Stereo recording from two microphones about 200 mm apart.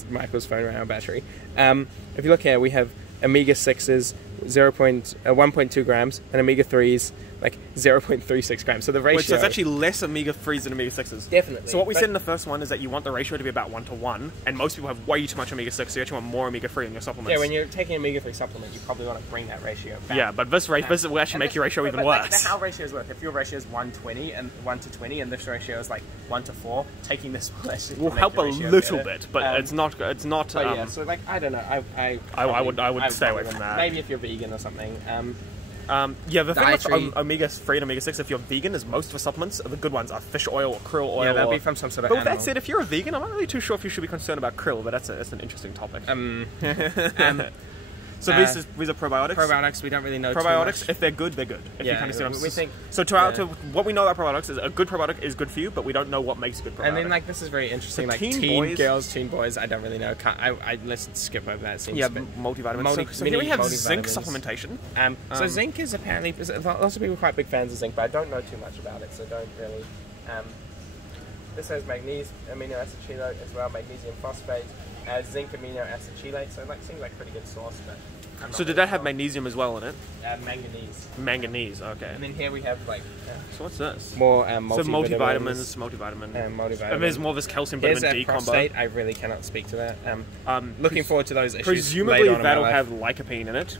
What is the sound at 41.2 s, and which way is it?
Speech, 65° right (ahead or behind).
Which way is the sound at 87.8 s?
50° right (ahead or behind).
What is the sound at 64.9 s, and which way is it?
Speech, 45° right (ahead or behind).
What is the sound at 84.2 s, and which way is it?
Speech, 55° right (ahead or behind).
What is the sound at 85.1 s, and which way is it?
A man's voice, centre (ahead or behind).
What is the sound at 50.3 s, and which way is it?
Speech, 5° right (ahead or behind).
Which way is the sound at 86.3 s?
60° right (ahead or behind).